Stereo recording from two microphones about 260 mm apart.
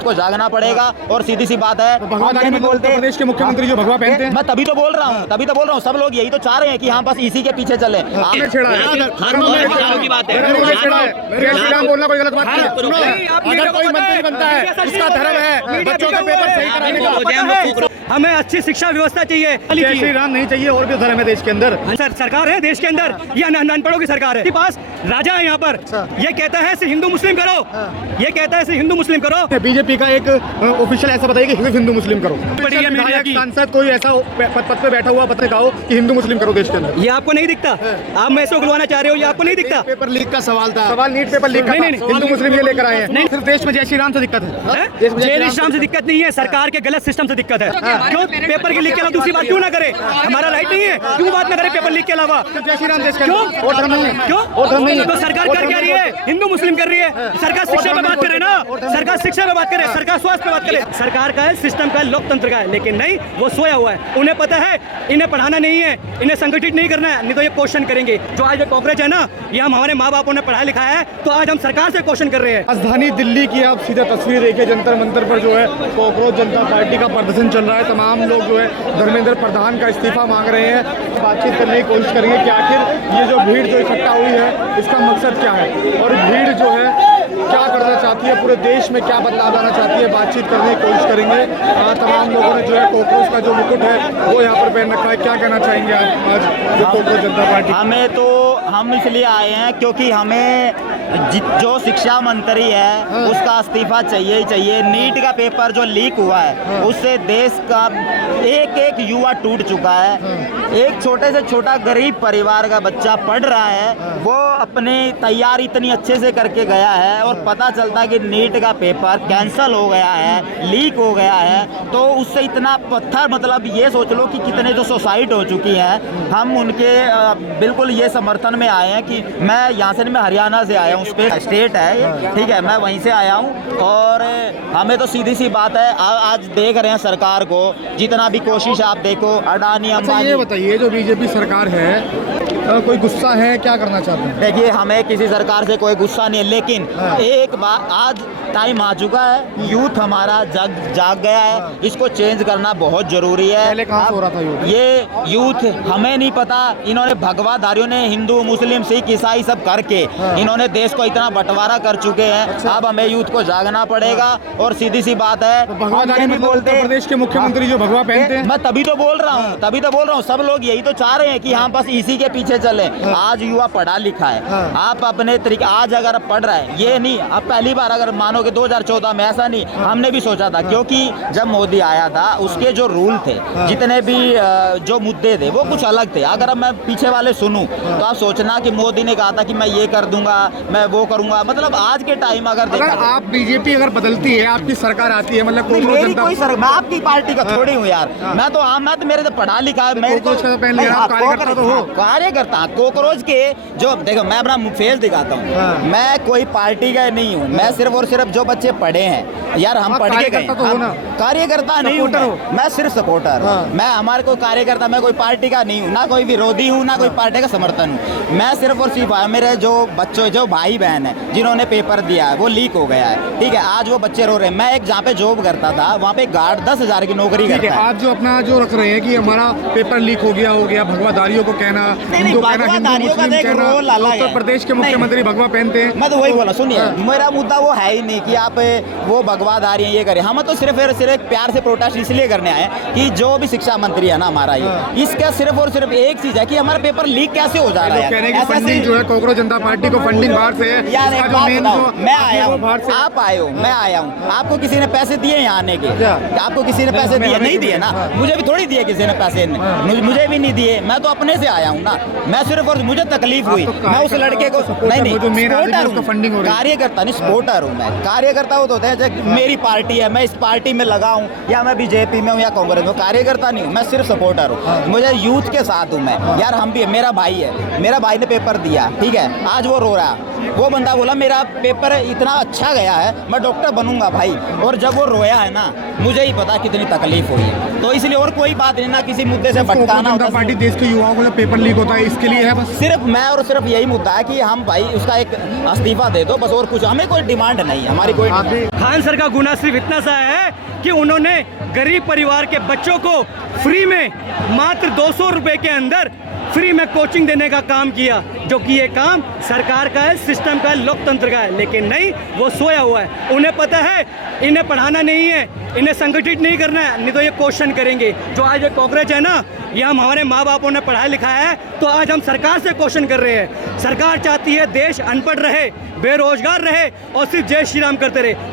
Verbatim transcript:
को जागना पड़ेगा और सीधी सी बात है भगवा धागे में बोलते प्रदेश के मुख्यमंत्री जो भगवा पहनते हैं। मैं तभी तो बोल रहा हूँ तभी तो बोल रहा हूँ सब लोग यही तो चाह रहे हैं कि हाँ बस इसी के पीछे चले। बोलना कोई गलत बात नहीं। अगर कोई मंत्री बनता है इसका धर्म है बच्चों के पेपर सही कराने का। हमें अच्छी शिक्षा व्यवस्था चाहिए, जय श्री राम नहीं चाहिए और भी धर्म है देश के अंदर। सर सरकार है देश के अंदर या अनपढ़ों की सरकार है? पास राजा है यहाँ पर, ये कहता है सिर्फ हिंदू मुस्लिम करो, ये कहता है सिर्फ हिंदू मुस्लिम करो। बीजेपी का एक ऑफिशियल ऐसा बताइए कि सिर्फ हिंदू मुस्लिम करो। सांसद कोई ऐसा पद पे बैठा हुआ पता कहो कि हिंदू मुस्लिम करो देश के अंदर, ये आपको नहीं दिखता? आप मैं उगलवाना चाह रहे हो, ये आपको नहीं दिखता? पेपर लीक का सवाल था, सवाल नीट पेपर लीक का। नहीं नहीं हिंदू मुस्लिम ये लेकर आए हैं। सिर्फ देश में जय श्री राम से दिक्कत है, जय श्री राम से दिक्कत नहीं है, सरकार के गलत सिस्टम से दिक्कत है। क्यों पेपर के लीक के अलावा दूसरी बात क्यों ना करे? हमारा राइट नहीं है, क्यों बात ना करे पेपर लीक के अलावा? जय श्री राम देश के अंदर और धर्म नहीं है, क्यों और धर्म नहीं है? तो सरकार कर क्या रही है? हिंदू मुस्लिम कर रही है। सरकार शिक्षा पे बात करे ना, सरकार शिक्षा पे बात करे, सरकार स्वास्थ्य पे बात करे। सरकार का है, सिस्टम का है, लोकतंत्र का है, लेकिन नहीं वो सोया हुआ है। उन्हें पता है इन्हें पढ़ाना नहीं है, इन्हें संगठित नहीं करना है, नहीं तो ये क्वेश्चन करेंगे। जो आज कॉकरोच है ना, ये हम हमारे माँ बापों ने पढ़ाया लिखा है, तो आज हम सरकार से क्वेश्चन कर रहे हैं। राजधानी दिल्ली की आप सीधा तस्वीर देखिए, जंतर मंतर पर जो है कॉकरोच जनता पार्टी का प्रदर्शन चल रहा है। तमाम लोग जो है धर्मेंद्र प्रधान का इस्तीफा मांग रहे हैं। बातचीत करने की कोशिश करेंगे कि आखिर ये जो भीड़ जो इकट्ठा हुई है इसका मकसद क्या है और भीड़ जो है क्या करना चाहती है, पूरे देश में क्या बदलाव लाना चाहती है। बातचीत करने की कोशिश करेंगे। तमाम लोगों ने जो है कॉकरोच का जो मुकुट है वो यहाँ पर पहन रखा है। क्या कहना चाहेंगे आज जो कॉकरोच जनता पार्टी? हमें तो हम इसलिए आए हैं क्योंकि हमें जो शिक्षा मंत्री है हाँ। उसका इस्तीफा चाहिए ही चाहिए। नीट का पेपर जो लीक हुआ है हाँ। उससे देश का एक एक युवा टूट चुका है हाँ। एक छोटे से छोटा गरीब परिवार का बच्चा पढ़ रहा है हाँ। वो अपनी तैयारी इतनी अच्छे से करके गया है और पता चलता कि नीट का पेपर कैंसिल हो गया है, लीक हो गया है, तो उससे इतना पत्थर मतलब ये सोच लो कि कितने जो सुसाइड हो चुकी है। हम उनके बिल्कुल ये समर्थन में आए हैं कि मैं यहाँ से नहीं, मैं हरियाणा से आया हूँ, उस पर स्टेट है ठीक है, मैं वहीं से आया हूँ। और हमें तो सीधी सी बात है, आज देख रहे हैं सरकार को जितना भी कोशिश आप देखो, अडानी अंबानी। ये बताइए जो बीजेपी सरकार है कोई गुस्सा है, क्या करना चाहते हैं? देखिए हमें किसी सरकार से कोई गुस्सा नहीं है, लेकिन हाँ। एक बात आज टाइम आ चुका है, यूथ हमारा जाग जाग गया है हाँ। इसको चेंज करना बहुत जरूरी है। पहले कहाँ से हो रहा था यूथ? ये यूथ हमें नहीं पता, इन्होंने भगवाधारियों ने हिंदू मुस्लिम सिख ईसाई सब करके हाँ। इन्होंने देश को इतना बंटवारा कर चुके हैं। अच्छा। अब हमें यूथ को जागना पड़ेगा। और सीधी सी बात है तो भगवा धारी में बोलते उत्तर प्रदेश के मुख्यमंत्री जो भगवा पहनते हैं, मैं तभी तो बोल रहा हूँ तभी तो बोल रहा हूँ सब लोग यही तो चाह रहे हैं कि हाँ बस इसी के पीछे चले। आज युवा पढ़ा लिखा है, आप अपने तरीके आज अगर पढ़ रहा है, ये नहीं अब पहली बार अगर मानोगे दो हजार चौदह में ऐसा नहीं, हमने भी सोचा था क्योंकि जब मोदी आया था उसके जो रूल थे, जितने भी जो मुद्दे थे वो कुछ अलग थे। अगर अब मैं पीछे वाले सुनूं तो आप सोचना कि मोदी ने कहा था कि मैं ये कर दूंगा, मैं वो करूंगा, मतलब आज के टाइम अगर देखा अगर आप बीजेपी अगर बदलती है, आपकी सरकार आती है, मतलब मेरी कोई सरकार, मैं आपकी पार्टी का थोड़ी हूँ यार, मैं तो हाँ मैं तो मेरे तो पढ़ा लिखा है, मैं कार्यकर्ता कोकरोच के जो देखो मैं अपना फेस दिखाता हूँ, मैं कोई पार्टी का नहीं हूँ, मैं सिर्फ और सिर्फ जो बच्चे पढ़े हैं यार, हम पढ़ के गए, कार्यकर्ता नहीं हूँ मैं, सिर्फ सपोर्टर। मैं हमारे कोई कार्यकर्ता, मैं कोई पार्टी का नहीं हूँ, ना कोई विरोधी हूँ, ना कोई पार्टी का समर्थन हूँ, मैं सिर्फ और सिर्फ मेरे जो बच्चों जो भाई बहन है जिन्होंने पेपर दिया है वो लीक हो गया है, ठीक है, आज वो बच्चे रो रहे हैं। मैं एक जहाँ पे जॉब करता था वहाँ पे गार्ड दस हजार की नौकरी करता है। आज जो अपना जो रख रहे हैं कि हमारा पेपर लीक हो गया हो गया भगवाधारियों को कहना, उत्तर प्रदेश के मुख्यमंत्री भगवा पहनते हैं, मैं तो वही बोला। सुनिए मेरा मुद्दा वो है ही नहीं कि आप वो भगवाधारी ये करें, हम तो सिर्फ और सिर्फ प्यार से प्रोटेस्ट इसलिए करने आए कि जो भी शिक्षा मंत्री है ना हमारा, ये इसका सिर्फ और सिर्फ एक चीज है कि हमारा पेपर लीक कैसे हो जा रहा है। फंडिंग जो है कोकरोच जनता पार्टी को फंडिंग बाहर से है यार, एक बात बताओ, मैं आया हूँ, आप आए हो, मैं आया हूँ, आपको किसी ने पैसे दिए यहाँ आने के? आपको किसी ने पैसे दिए? नहीं दिए ना, मुझे भी थोड़ी दिए किसी ने पैसे, मुझे भी नहीं दिए, मैं तो अपने से आया हूँ ना, मैं सिर्फ और मुझे तकलीफ हुई, मैं उस लड़के को नहीं नहीं सपोर्टर, कार्यकर्ता नहीं सपोर्टर हूँ मैं। कार्यकर्ता वो तो होते हैं जब मेरी पार्टी है, मैं इस पार्टी में लगा हूँ या मैं बीजेपी में हूँ या कांग्रेस में, कार्यकर्ता नहीं हूँ, मैं सिर्फ सपोर्टर हूँ, मुझे यूथ के साथ हूँ मैं यार। हम भी, मेरा भाई है, मेरा भाई ने पेपर दिया, ठीक है, आज वो रो रहा है, वो बंदा बोला मेरा पेपर इतना अच्छा गया है मैं डॉक्टर बनूंगा भाई, और जब वो रोया है ना मुझे ही पता कितनी तकलीफ हुई है। तो इसलिए और कोई बात नहीं ना, किसी मुद्दे से भटकाना होता। पार्टी देश के युवाओं को पेपर लीक होता है इसके लिए है बस, सिर्फ मैं और सिर्फ यही मुद्दा है कि हम भाई उसका एक इस्तीफा दे दो बस, और कुछ हमें कोई डिमांड नहीं है हमारी कोई। खान सर का गुना सिर्फ इतना सा है कि उन्होंने गरीब परिवार के बच्चों को फ्री में मात्र दो सौ रुपए के अंदर फ्री में कोचिंग देने का काम किया, जो कि ये काम सरकार का है, सिस्टम का है, लोकतंत्र का है, लेकिन नहीं, वो सोया हुआ है। उन्हें पता है इन्हें पढ़ाना नहीं है, इन्हें संगठित नहीं करना है, नहीं तो ये क्वेश्चन करेंगे। जो आज ये कांग्रेस है ना, ये हम हमारे माँ बापों ने पढ़ाया लिखाया है, तो आज हम सरकार से क्वेश्चन कर रहे हैं। सरकार चाहती है देश अनपढ़ रहे, बेरोजगार रहे और सिर्फ जय श्री राम करते रहे।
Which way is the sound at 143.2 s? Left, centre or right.
Right.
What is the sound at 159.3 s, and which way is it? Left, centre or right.
Speech, right.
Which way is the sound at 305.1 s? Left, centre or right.
Right.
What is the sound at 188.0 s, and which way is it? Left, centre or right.
Speech, right.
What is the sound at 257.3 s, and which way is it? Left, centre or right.
Speech, right.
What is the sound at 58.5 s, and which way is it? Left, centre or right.
Speech, right.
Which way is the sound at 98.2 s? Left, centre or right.
Right.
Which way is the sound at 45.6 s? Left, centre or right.
Right.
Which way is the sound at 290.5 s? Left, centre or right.
Right.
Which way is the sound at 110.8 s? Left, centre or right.
Right.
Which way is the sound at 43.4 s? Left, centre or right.
Right.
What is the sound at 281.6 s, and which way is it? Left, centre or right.
Speech, right.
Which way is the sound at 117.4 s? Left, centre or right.
Right.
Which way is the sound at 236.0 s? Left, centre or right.
Right.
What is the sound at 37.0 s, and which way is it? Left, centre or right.
A man's voice, right.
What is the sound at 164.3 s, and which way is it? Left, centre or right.
Speech, right.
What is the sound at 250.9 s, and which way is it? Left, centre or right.
Speech, right.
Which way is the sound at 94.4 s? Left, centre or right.
Right.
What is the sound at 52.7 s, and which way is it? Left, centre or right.
Speech, right.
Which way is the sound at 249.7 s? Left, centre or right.
Right.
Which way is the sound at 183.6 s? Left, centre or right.
Right.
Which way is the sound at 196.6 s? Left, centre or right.
Centre.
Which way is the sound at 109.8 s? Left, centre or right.
Right.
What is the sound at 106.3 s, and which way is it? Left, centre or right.
Speech, right.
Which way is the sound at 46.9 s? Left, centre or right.
Right.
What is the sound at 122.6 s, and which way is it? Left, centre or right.
A man's voice, right.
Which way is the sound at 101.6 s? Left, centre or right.
Right.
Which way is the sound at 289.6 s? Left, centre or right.
Right.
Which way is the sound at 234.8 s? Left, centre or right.
Right.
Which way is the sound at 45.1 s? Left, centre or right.
Centre.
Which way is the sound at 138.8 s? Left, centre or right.
Right.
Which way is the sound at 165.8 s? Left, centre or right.
Right.